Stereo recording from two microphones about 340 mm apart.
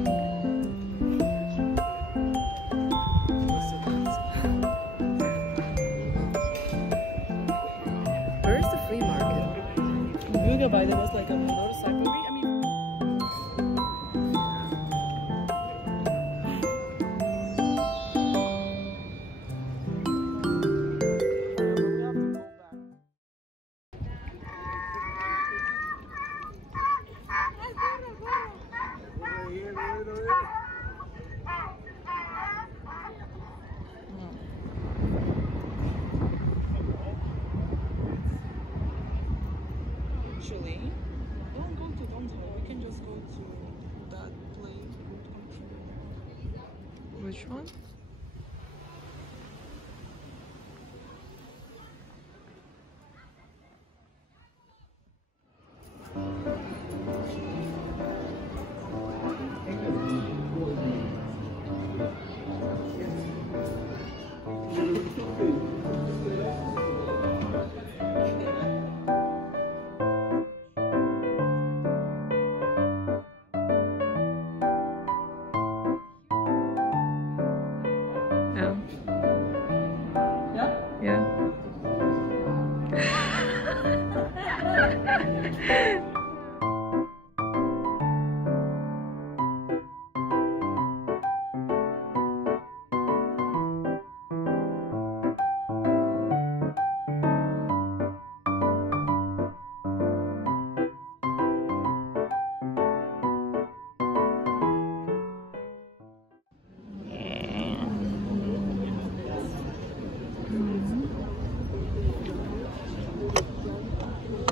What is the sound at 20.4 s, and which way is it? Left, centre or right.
Music, centre.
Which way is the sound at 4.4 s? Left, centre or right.
Centre.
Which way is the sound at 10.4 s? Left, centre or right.
Left.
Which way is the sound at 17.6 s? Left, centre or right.
Centre.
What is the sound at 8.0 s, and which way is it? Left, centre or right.
Music, centre.